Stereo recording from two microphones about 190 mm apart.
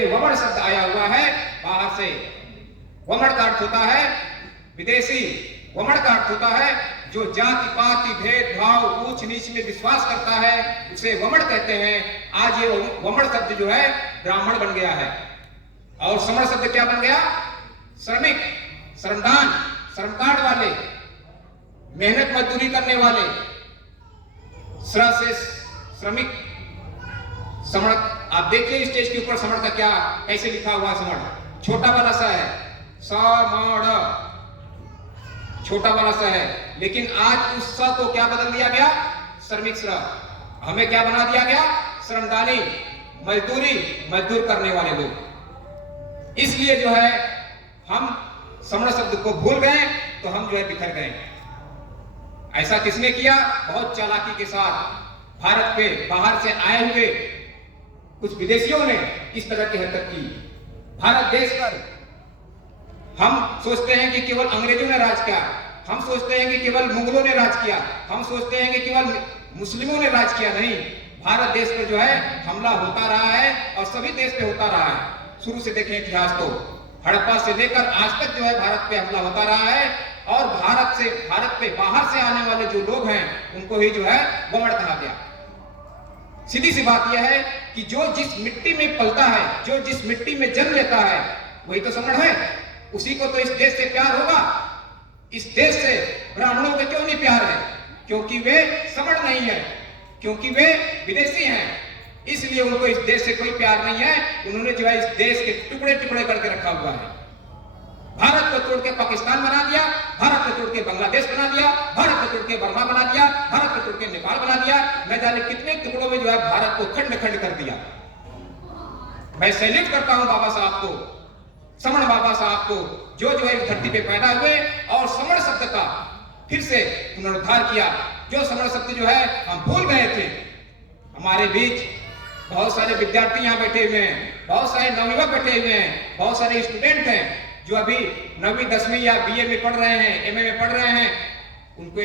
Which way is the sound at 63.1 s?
35° right (ahead or behind).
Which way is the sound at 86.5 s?
40° right (ahead or behind).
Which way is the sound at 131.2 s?
40° right (ahead or behind).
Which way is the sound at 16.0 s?
40° right (ahead or behind).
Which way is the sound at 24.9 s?
40° right (ahead or behind).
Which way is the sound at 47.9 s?
35° right (ahead or behind).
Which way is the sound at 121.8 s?
40° right (ahead or behind).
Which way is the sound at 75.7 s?
40° right (ahead or behind).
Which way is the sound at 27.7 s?
40° right (ahead or behind).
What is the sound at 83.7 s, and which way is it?
Speech, 40° right (ahead or behind).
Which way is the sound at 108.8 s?
40° right (ahead or behind).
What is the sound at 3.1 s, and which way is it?
A man's voice, 40° right (ahead or behind).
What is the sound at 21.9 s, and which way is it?
A man's voice, 35° right (ahead or behind).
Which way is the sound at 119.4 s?
40° right (ahead or behind).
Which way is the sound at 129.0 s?
40° right (ahead or behind).